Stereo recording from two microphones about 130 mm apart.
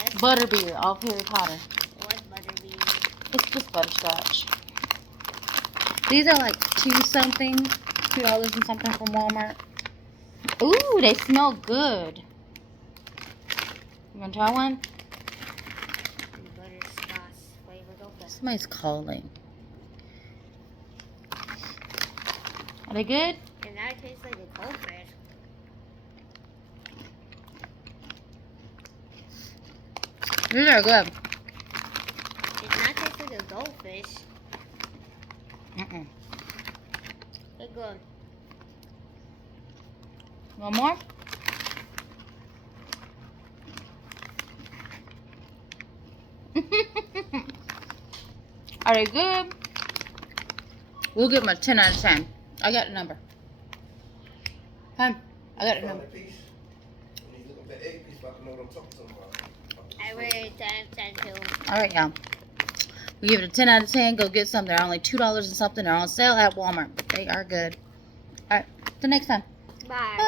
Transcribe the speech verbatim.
Butterbeer, all Harry Potter. What's butterbeer? It's just butterscotch. These are like two something, two dollars and something from Walmart. Ooh, they smell good. You want to try one? Butterscotch flavored open. Somebody's calling. Are they good? And that tastes like a goldfish. These are good. It not taste like a goldfish. Mm-mm. They're good. One more? Are they good? We'll give them a ten out of ten. I got the number. Hun, I got the number. I rate it ten out of ten too. Alright, y'all. We give it a ten out of ten. Go get some. They're only two dollars and something. They're on sale at Walmart. They are good. Alright, till next time. Bye. Bye.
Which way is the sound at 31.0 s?
20° right (ahead or behind).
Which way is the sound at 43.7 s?
10° right (ahead or behind).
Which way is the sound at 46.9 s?
20° left (ahead or behind).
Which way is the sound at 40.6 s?
10° left (ahead or behind).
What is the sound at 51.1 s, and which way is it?
Speech, 30° left (ahead or behind).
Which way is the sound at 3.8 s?
35° right (ahead or behind).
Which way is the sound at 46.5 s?
20° left (ahead or behind).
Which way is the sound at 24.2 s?
20° right (ahead or behind).